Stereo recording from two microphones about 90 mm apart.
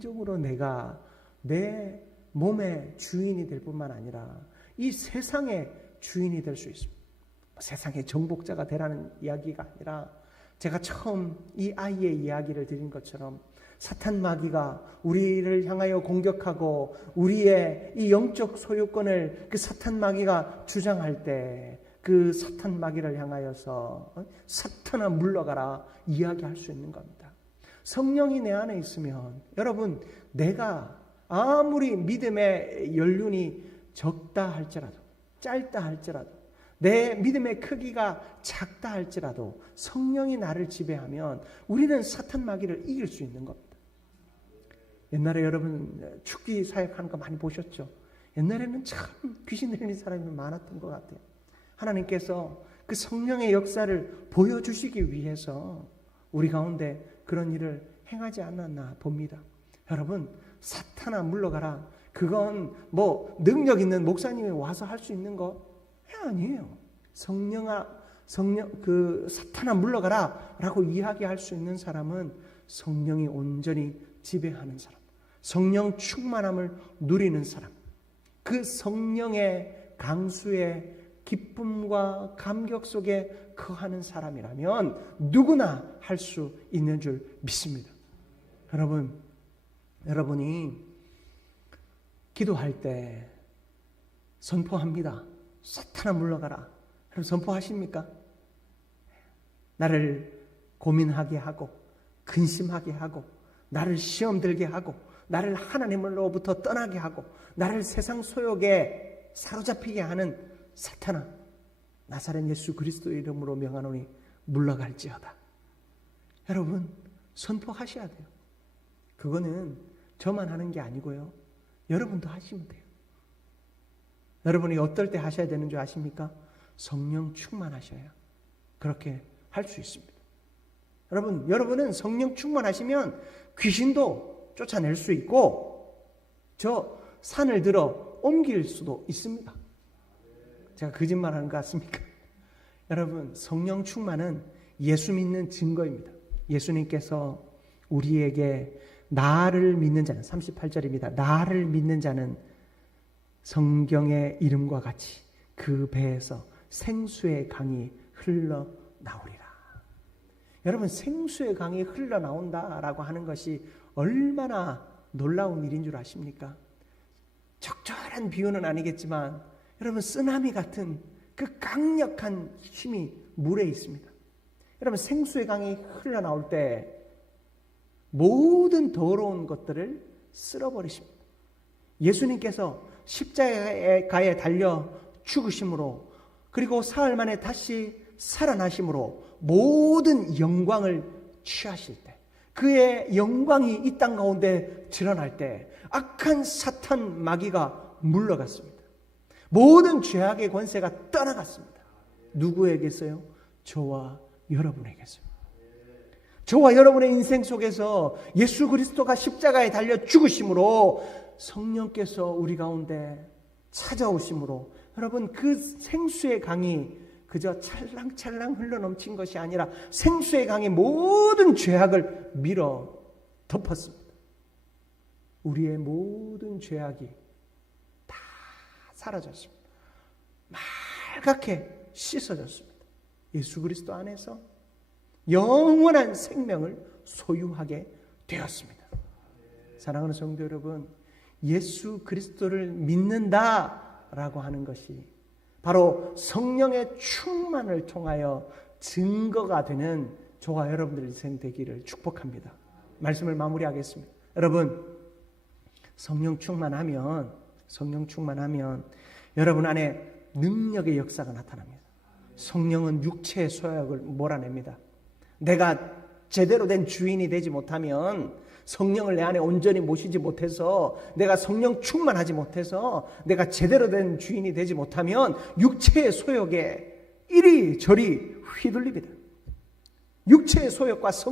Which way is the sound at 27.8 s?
25° left (ahead or behind).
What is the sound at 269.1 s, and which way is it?
A man's voice, 15° left (ahead or behind).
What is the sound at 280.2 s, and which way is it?
Speech, 40° left (ahead or behind).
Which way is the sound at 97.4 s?
Centre (ahead or behind).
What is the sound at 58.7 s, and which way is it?
A man's voice, 5° right (ahead or behind).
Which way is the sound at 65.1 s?
10° left (ahead or behind).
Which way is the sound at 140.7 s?
5° left (ahead or behind).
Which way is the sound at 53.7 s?
25° left (ahead or behind).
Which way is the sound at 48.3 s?
5° left (ahead or behind).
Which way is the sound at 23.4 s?
30° left (ahead or behind).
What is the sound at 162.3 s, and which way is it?
A man's voice, 25° right (ahead or behind).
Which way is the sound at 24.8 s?
15° left (ahead or behind).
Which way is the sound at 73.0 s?
20° left (ahead or behind).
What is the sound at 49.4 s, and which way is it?
A man's voice, 15° left (ahead or behind).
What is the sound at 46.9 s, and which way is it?
A man's voice, 15° left (ahead or behind).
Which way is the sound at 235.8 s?
Centre (ahead or behind).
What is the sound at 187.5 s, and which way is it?
A woman's voice, 15° left (ahead or behind).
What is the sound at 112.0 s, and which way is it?
A man's voice, 30° left (ahead or behind).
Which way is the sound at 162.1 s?
15° right (ahead or behind).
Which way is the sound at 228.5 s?
5° left (ahead or behind).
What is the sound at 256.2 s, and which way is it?
A man's voice, 15° right (ahead or behind).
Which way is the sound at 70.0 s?
5° left (ahead or behind).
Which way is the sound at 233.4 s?
10° left (ahead or behind).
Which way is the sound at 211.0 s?
5° left (ahead or behind).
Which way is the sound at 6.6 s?
5° left (ahead or behind).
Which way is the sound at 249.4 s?
20° left (ahead or behind).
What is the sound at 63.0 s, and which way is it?
A man's voice, 5° left (ahead or behind).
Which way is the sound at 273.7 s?
20° left (ahead or behind).